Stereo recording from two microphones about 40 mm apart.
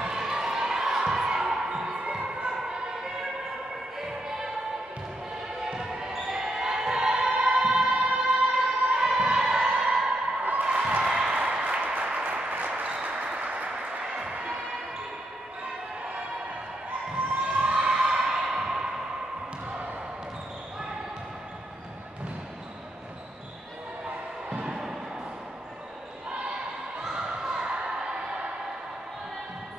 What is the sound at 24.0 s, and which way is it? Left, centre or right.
Music, right.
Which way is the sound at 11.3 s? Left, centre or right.
Right.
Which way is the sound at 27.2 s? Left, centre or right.
Centre.